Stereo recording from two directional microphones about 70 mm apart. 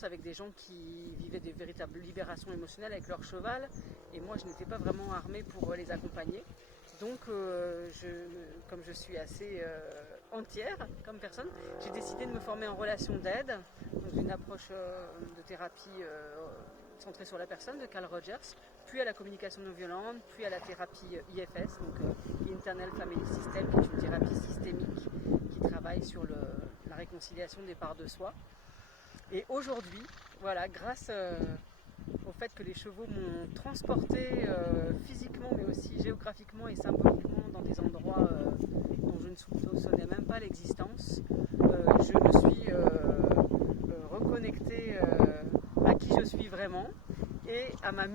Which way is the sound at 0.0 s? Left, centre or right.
Left.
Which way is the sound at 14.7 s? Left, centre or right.
Left.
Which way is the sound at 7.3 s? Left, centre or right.
Left.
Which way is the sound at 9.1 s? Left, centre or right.
Centre.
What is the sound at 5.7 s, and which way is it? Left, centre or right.
Speech, left.